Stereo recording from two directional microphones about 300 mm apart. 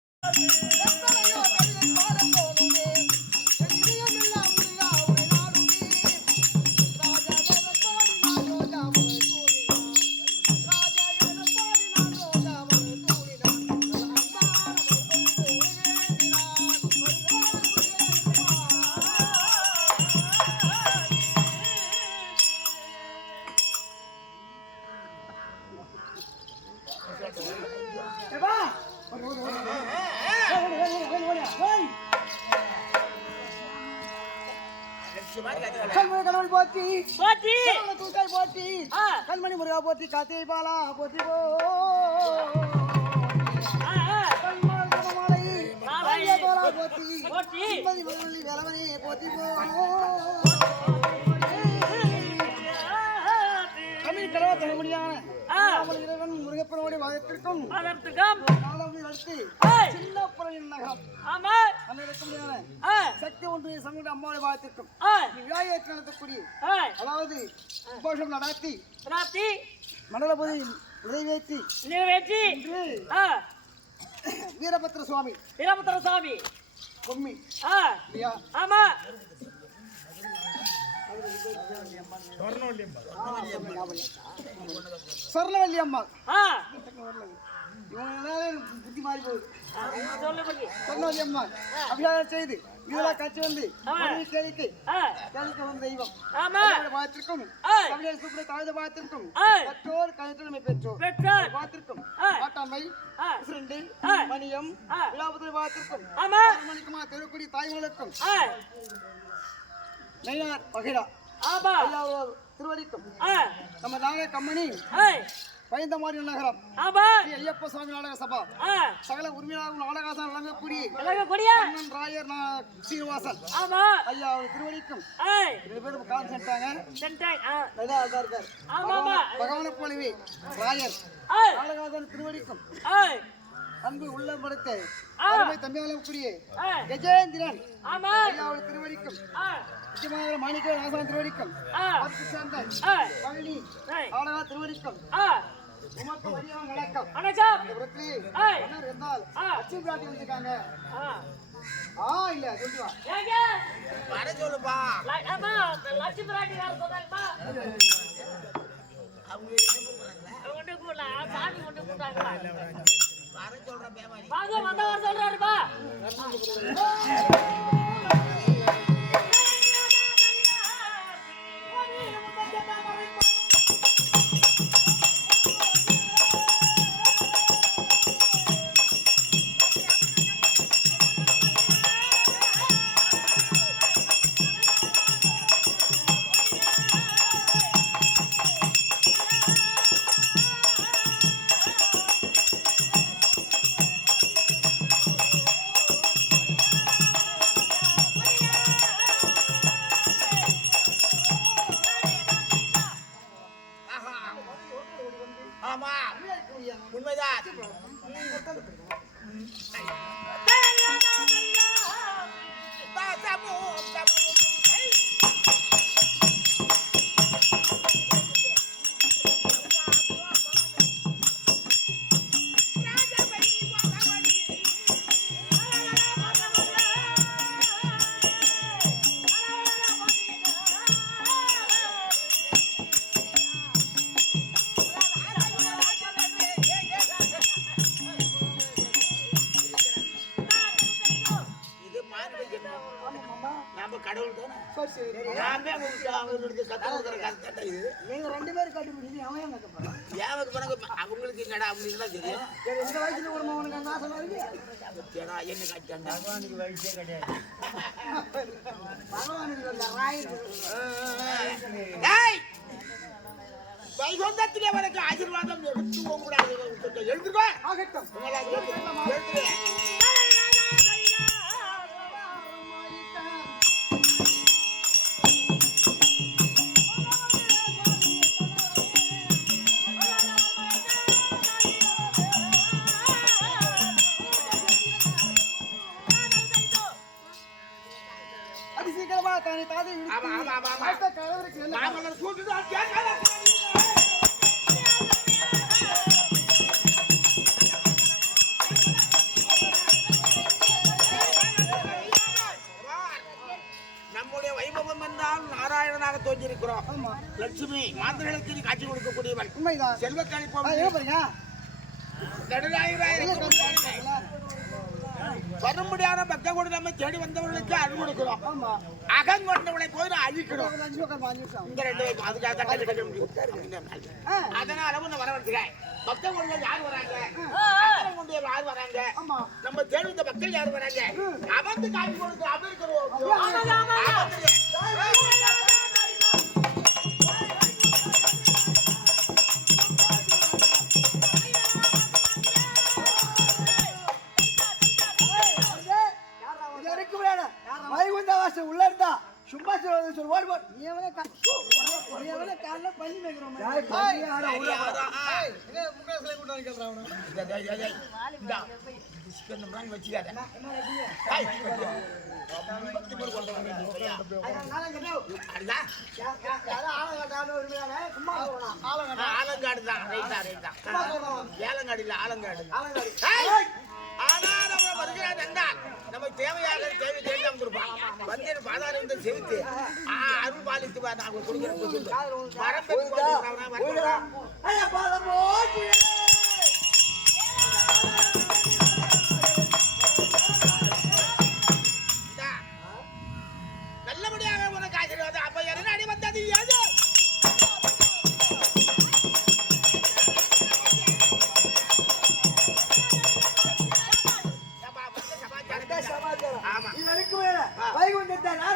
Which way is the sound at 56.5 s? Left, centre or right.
Centre.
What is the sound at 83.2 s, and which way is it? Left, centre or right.
A woman's voice, centre.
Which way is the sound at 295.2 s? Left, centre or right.
Centre.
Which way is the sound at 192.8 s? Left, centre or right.
Centre.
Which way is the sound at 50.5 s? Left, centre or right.
Centre.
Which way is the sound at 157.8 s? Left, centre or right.
Centre.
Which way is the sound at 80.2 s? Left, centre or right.
Right.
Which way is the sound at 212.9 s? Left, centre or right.
Centre.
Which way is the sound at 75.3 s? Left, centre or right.
Centre.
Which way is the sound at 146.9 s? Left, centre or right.
Centre.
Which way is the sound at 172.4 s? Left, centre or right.
Centre.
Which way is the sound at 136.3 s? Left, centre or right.
Centre.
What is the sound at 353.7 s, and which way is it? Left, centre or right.
Speech, centre.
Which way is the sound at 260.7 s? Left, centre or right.
Centre.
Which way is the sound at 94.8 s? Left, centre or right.
Centre.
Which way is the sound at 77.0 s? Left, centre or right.
Left.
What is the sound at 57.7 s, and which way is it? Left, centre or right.
A man's voice, centre.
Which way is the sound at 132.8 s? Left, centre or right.
Centre.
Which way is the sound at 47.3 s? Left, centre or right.
Centre.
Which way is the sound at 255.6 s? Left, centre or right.
Left.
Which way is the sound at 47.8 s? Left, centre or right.
Centre.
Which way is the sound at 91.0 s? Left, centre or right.
Centre.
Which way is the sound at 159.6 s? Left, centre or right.
Centre.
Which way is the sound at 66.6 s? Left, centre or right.
Centre.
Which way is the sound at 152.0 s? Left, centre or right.
Centre.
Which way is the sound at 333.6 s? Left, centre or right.
Centre.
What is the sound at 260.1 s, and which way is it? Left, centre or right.
Speech, left.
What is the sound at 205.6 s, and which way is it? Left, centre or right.
Speech, centre.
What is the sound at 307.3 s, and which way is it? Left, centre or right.
Vehicle, centre.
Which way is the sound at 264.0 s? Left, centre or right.
Centre.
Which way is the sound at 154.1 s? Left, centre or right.
Centre.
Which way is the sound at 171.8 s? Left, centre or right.
Centre.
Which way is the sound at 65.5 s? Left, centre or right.
Centre.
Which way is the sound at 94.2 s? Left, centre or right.
Centre.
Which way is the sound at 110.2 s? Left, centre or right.
Centre.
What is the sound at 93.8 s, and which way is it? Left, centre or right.
A woman's voice, centre.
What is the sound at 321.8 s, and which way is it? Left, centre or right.
A man's voice, centre.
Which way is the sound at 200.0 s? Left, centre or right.
Centre.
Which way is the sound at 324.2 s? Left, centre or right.
Centre.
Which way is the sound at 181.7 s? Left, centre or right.
Centre.